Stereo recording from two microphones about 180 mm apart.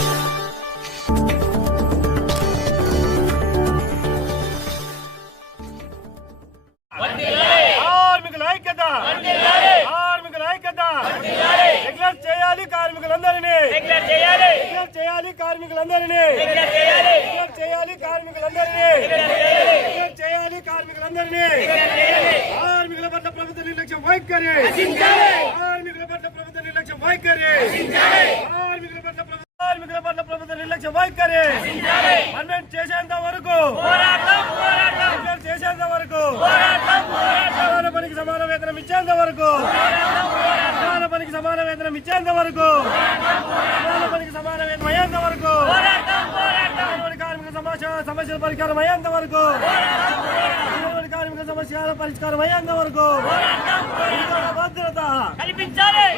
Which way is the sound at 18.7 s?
25° left (ahead or behind).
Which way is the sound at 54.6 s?
20° left (ahead or behind).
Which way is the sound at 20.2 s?
40° left (ahead or behind).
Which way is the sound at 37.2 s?
20° right (ahead or behind).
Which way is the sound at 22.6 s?
60° left (ahead or behind).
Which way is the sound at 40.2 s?
5° right (ahead or behind).